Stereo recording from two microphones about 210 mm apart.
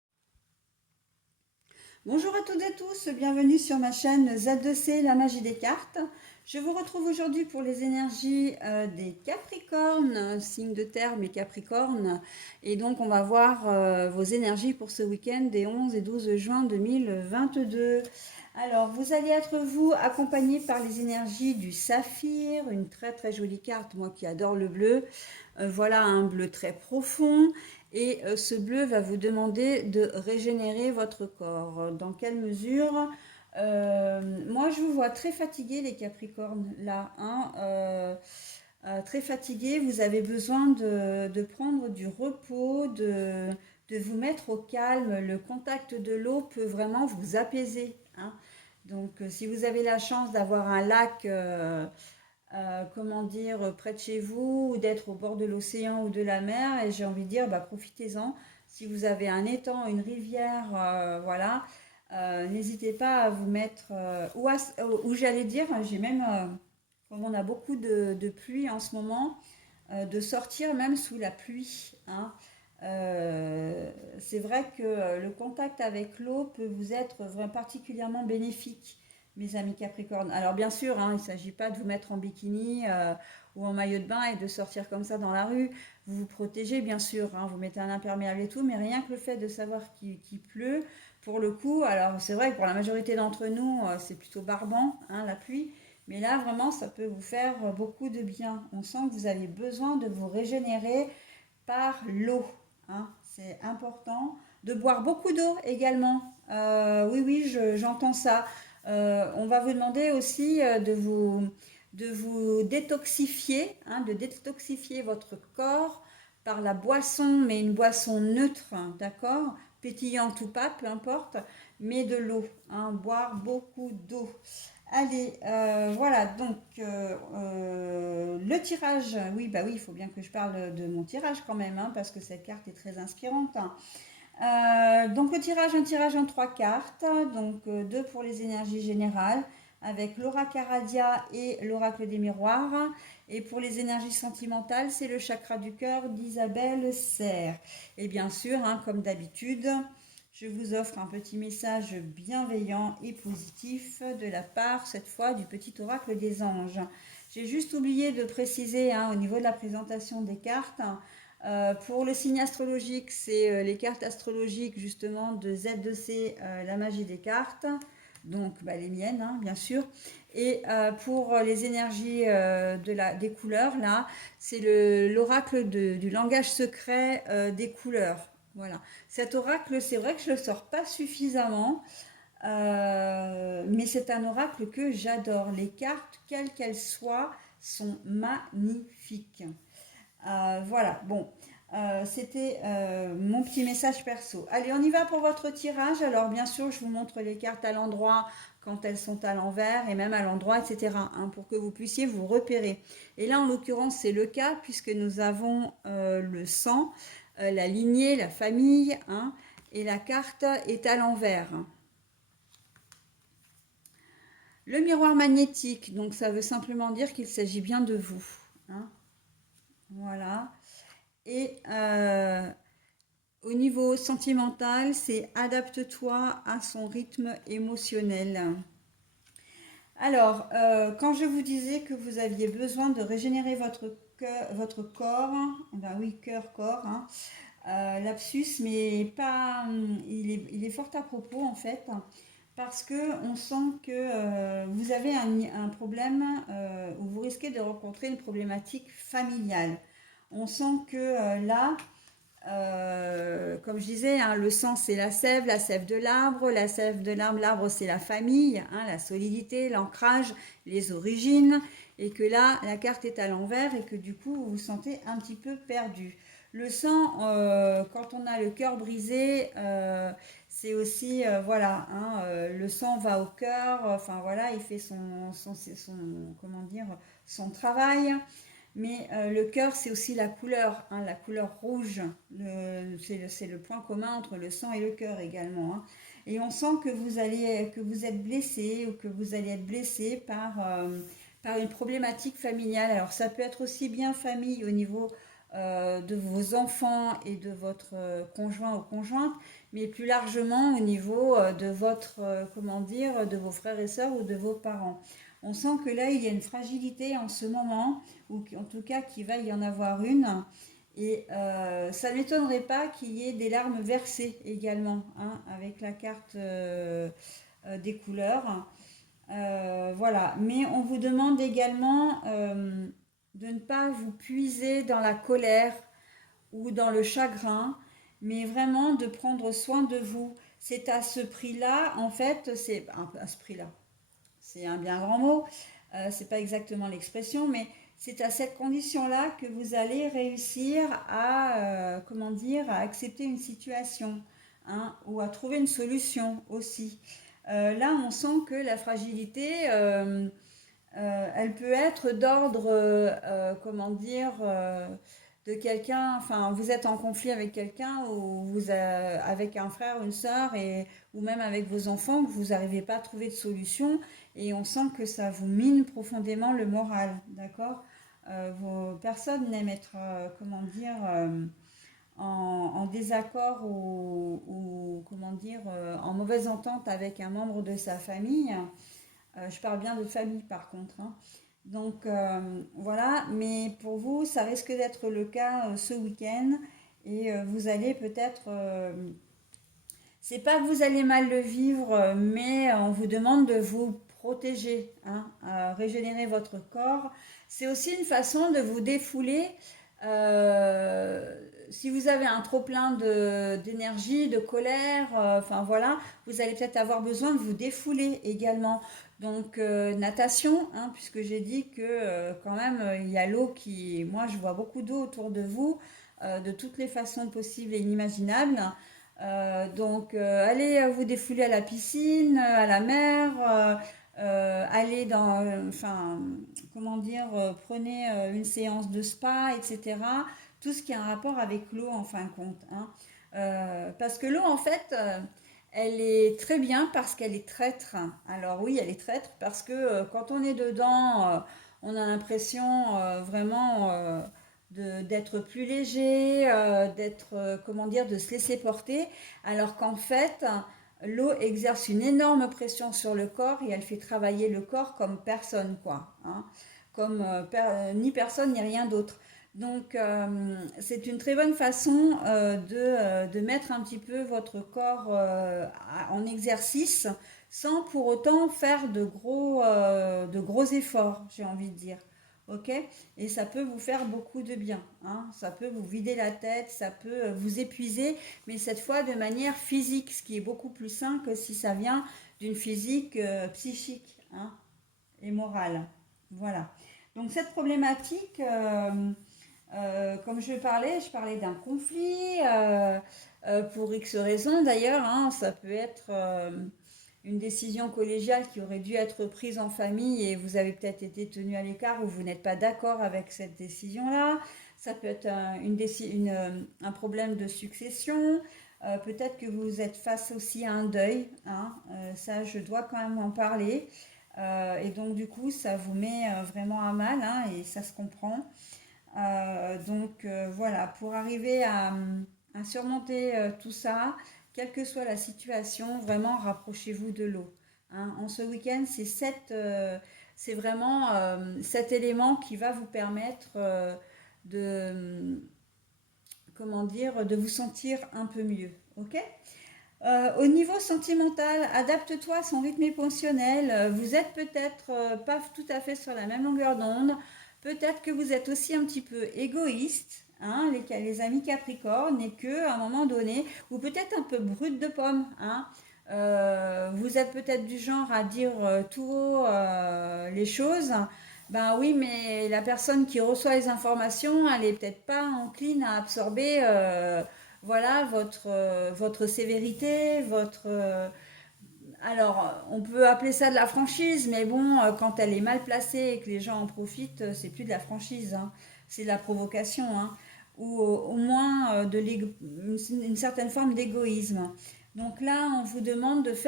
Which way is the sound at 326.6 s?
50° right (ahead or behind).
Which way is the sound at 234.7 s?
45° right (ahead or behind).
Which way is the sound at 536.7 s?
50° right (ahead or behind).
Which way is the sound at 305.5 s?
45° right (ahead or behind).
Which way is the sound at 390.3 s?
45° right (ahead or behind).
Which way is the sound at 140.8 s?
45° right (ahead or behind).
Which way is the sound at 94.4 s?
50° right (ahead or behind).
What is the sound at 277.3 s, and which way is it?
Speech, 45° right (ahead or behind).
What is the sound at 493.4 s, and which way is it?
A woman's voice, 50° right (ahead or behind).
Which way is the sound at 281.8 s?
45° right (ahead or behind).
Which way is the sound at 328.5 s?
45° right (ahead or behind).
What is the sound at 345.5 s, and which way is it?
Speech, 50° right (ahead or behind).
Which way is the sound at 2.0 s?
50° right (ahead or behind).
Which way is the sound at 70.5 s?
45° right (ahead or behind).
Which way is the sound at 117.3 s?
50° right (ahead or behind).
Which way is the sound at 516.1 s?
45° right (ahead or behind).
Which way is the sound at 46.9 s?
50° right (ahead or behind).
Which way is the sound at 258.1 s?
50° right (ahead or behind).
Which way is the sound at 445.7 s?
45° right (ahead or behind).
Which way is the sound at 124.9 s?
45° right (ahead or behind).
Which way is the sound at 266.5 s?
45° right (ahead or behind).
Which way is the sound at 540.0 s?
45° right (ahead or behind).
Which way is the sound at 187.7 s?
45° right (ahead or behind).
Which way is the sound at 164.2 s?
45° right (ahead or behind).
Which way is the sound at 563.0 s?
50° right (ahead or behind).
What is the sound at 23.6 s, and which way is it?
A woman's voice, 50° right (ahead or behind).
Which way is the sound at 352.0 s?
45° right (ahead or behind).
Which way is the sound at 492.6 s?
50° right (ahead or behind).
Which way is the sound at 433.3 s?
45° right (ahead or behind).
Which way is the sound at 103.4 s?
45° right (ahead or behind).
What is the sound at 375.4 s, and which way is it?
Speech, 50° right (ahead or behind).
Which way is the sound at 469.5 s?
45° right (ahead or behind).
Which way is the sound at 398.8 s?
50° right (ahead or behind).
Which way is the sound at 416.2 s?
45° right (ahead or behind).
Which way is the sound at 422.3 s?
50° right (ahead or behind).